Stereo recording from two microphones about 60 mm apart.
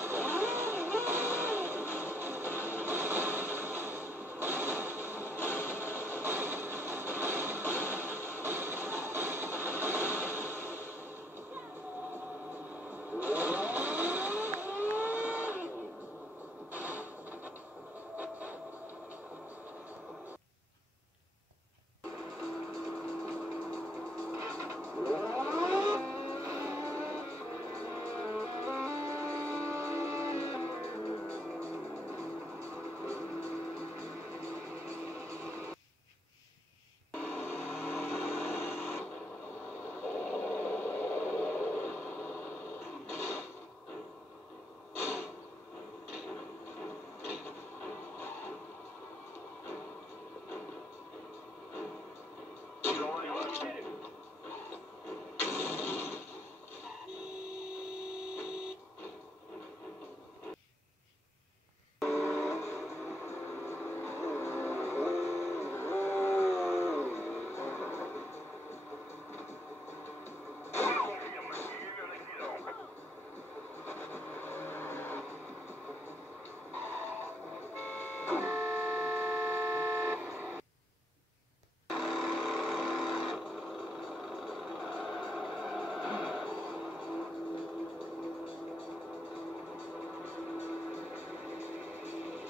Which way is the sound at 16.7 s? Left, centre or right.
Right.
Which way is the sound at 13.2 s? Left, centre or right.
Right.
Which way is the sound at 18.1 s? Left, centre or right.
Right.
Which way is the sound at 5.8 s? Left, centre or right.
Right.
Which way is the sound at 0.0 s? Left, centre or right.
Right.